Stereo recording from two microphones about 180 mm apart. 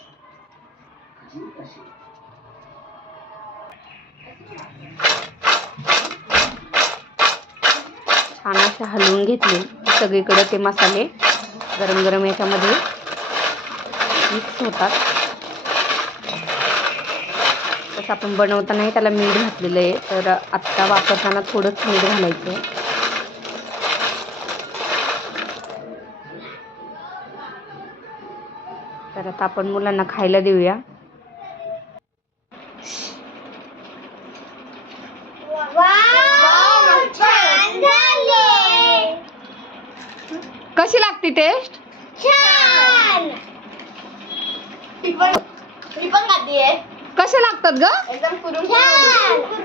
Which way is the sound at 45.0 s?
25° right (ahead or behind).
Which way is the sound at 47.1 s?
5° right (ahead or behind).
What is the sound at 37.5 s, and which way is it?
Child singing, 40° left (ahead or behind).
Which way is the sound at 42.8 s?
25° left (ahead or behind).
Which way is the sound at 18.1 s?
Centre (ahead or behind).